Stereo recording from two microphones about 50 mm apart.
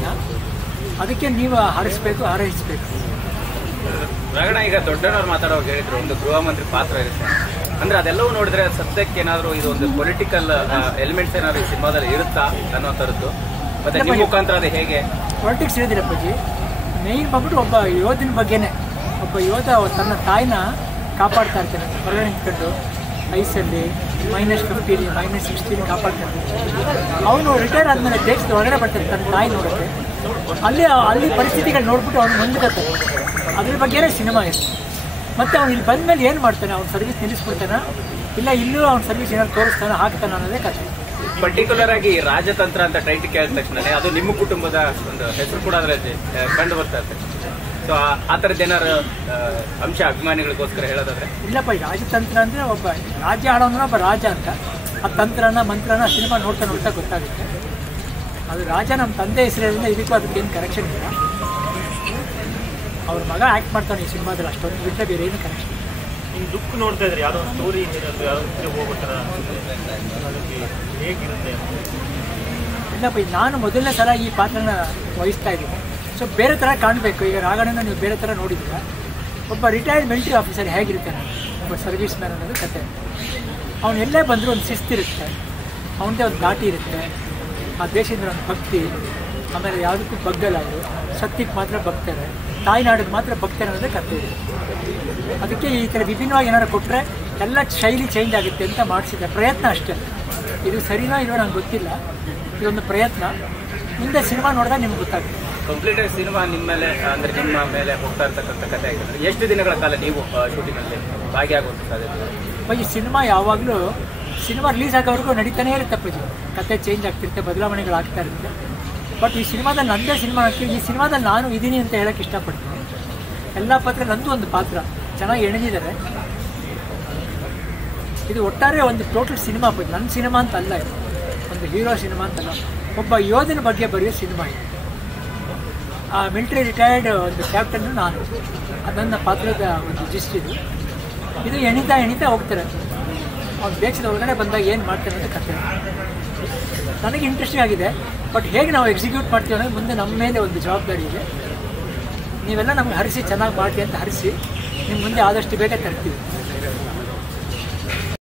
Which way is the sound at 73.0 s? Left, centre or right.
Centre.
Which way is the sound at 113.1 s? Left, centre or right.
Centre.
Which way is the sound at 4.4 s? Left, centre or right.
Right.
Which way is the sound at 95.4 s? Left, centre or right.
Centre.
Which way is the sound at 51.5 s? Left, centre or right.
Centre.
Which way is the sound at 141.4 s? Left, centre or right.
Centre.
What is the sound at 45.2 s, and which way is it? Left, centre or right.
Speech, right.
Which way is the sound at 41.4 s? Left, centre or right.
Right.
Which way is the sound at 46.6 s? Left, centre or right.
Right.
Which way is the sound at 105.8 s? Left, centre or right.
Right.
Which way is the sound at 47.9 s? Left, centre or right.
Right.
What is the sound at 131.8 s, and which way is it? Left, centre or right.
Speech, centre.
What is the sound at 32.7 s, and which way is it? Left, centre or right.
Speech, left.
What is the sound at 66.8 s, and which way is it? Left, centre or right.
Speech, right.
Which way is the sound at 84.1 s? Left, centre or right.
Centre.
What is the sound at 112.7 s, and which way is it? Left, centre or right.
Speech, centre.